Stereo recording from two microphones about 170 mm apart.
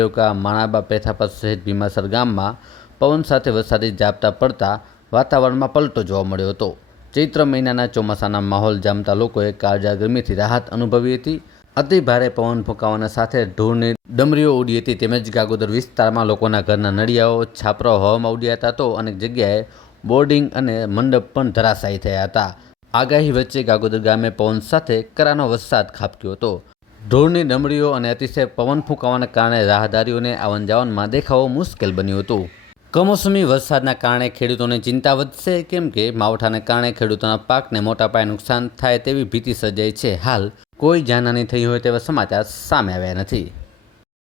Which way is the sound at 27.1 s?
30° left (ahead or behind).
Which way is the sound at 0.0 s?
30° left (ahead or behind).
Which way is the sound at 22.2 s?
30° left (ahead or behind).